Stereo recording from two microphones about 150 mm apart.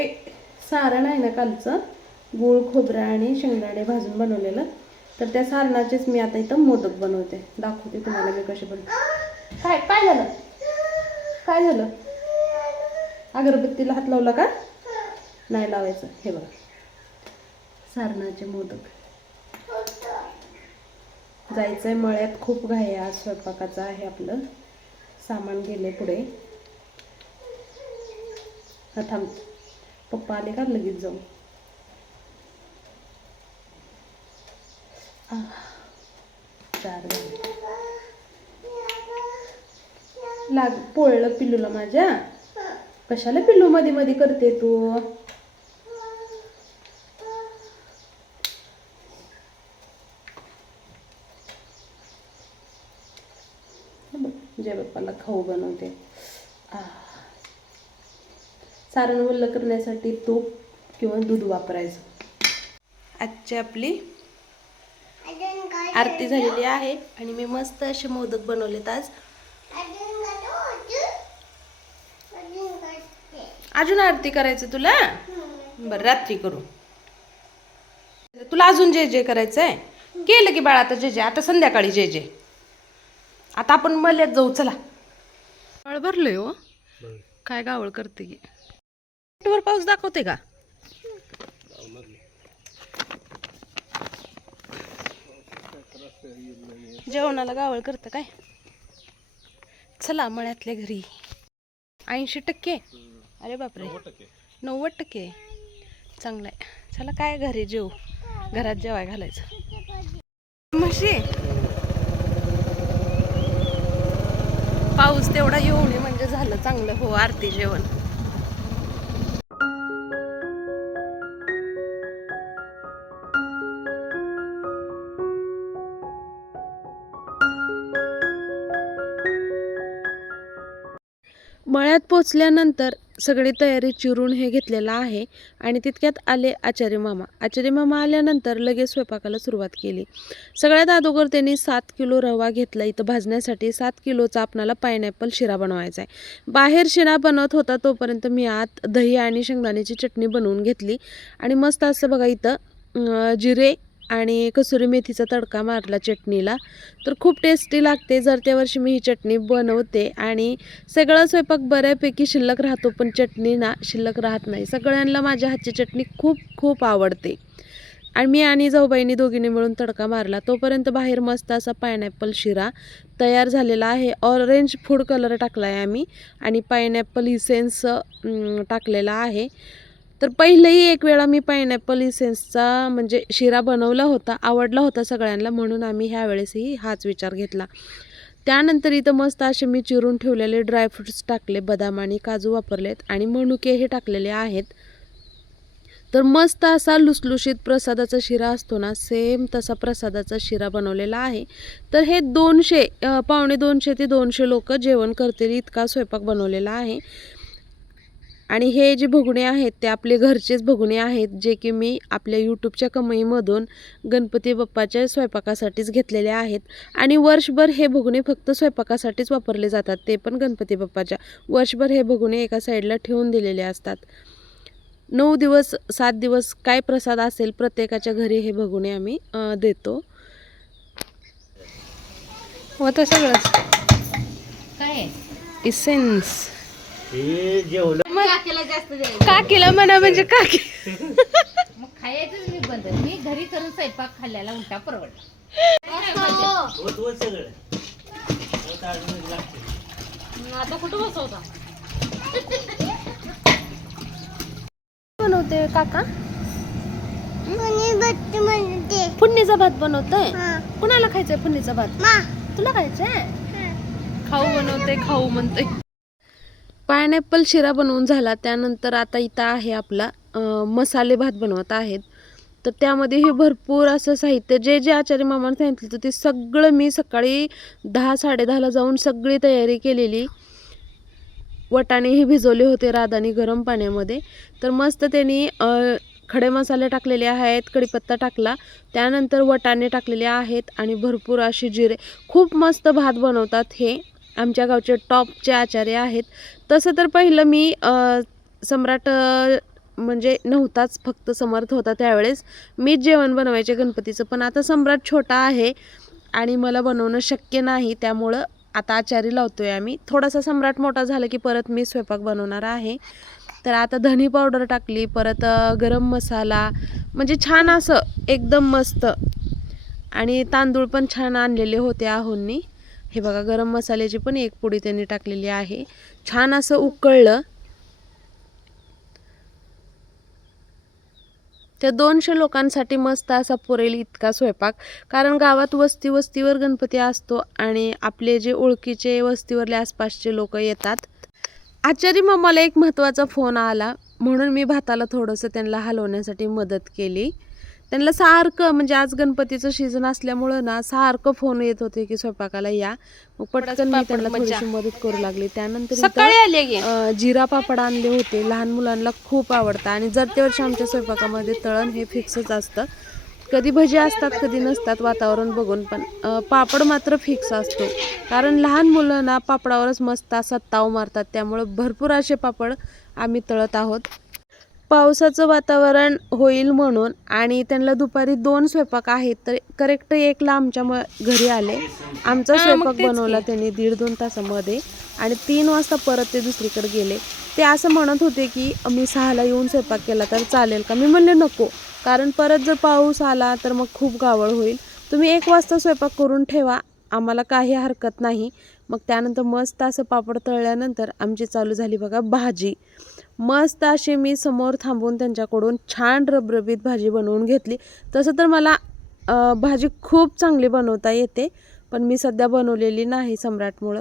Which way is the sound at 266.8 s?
Centre (ahead or behind).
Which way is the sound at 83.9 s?
25° right (ahead or behind).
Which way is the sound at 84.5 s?
10° right (ahead or behind).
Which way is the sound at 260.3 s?
20° right (ahead or behind).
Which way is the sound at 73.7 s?
Centre (ahead or behind).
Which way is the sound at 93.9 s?
20° right (ahead or behind).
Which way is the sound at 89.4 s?
Centre (ahead or behind).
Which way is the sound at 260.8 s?
15° left (ahead or behind).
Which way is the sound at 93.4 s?
35° right (ahead or behind).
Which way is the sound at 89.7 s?
10° right (ahead or behind).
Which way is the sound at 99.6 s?
Centre (ahead or behind).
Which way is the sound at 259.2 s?
10° left (ahead or behind).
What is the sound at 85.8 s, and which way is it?
A woman's voice, 5° right (ahead or behind).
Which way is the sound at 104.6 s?
5° left (ahead or behind).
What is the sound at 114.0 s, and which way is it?
Vehicle, 30° left (ahead or behind).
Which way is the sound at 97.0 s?
Centre (ahead or behind).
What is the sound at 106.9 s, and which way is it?
Speech, 5° right (ahead or behind).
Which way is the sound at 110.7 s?
10° left (ahead or behind).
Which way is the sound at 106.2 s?
Centre (ahead or behind).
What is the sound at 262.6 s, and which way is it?
Speech, 20° left (ahead or behind).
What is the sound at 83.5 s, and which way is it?
A woman's voice, 5° right (ahead or behind).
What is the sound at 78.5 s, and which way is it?
A woman's voice, centre (ahead or behind).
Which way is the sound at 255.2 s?
15° left (ahead or behind).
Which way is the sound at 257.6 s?
20° right (ahead or behind).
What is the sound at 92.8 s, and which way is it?
Bird, 20° right (ahead or behind).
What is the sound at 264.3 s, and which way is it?
A woman's voice, centre (ahead or behind).